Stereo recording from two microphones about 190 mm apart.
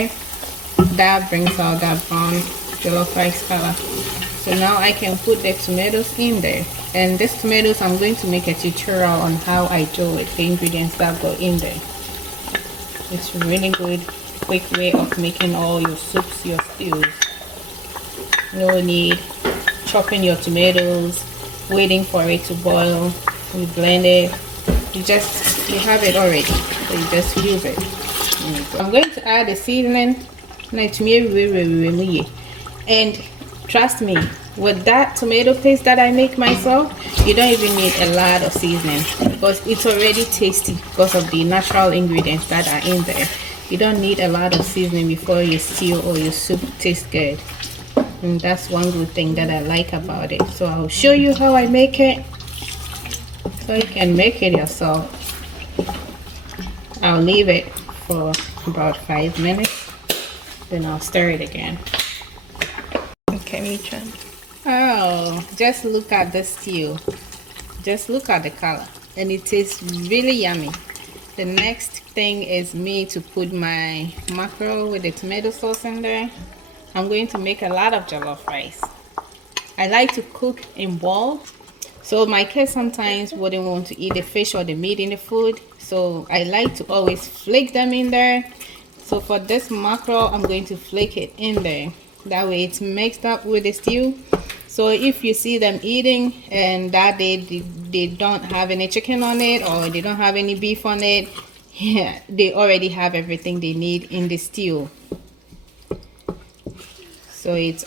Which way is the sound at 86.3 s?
40° right (ahead or behind).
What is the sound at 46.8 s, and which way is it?
Speech, 45° right (ahead or behind).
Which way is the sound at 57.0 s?
40° right (ahead or behind).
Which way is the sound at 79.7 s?
40° right (ahead or behind).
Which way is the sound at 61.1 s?
40° right (ahead or behind).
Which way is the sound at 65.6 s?
45° right (ahead or behind).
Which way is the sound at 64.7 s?
45° right (ahead or behind).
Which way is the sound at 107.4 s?
45° right (ahead or behind).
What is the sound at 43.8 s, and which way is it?
Speech, 40° right (ahead or behind).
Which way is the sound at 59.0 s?
50° right (ahead or behind).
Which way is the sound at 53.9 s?
40° right (ahead or behind).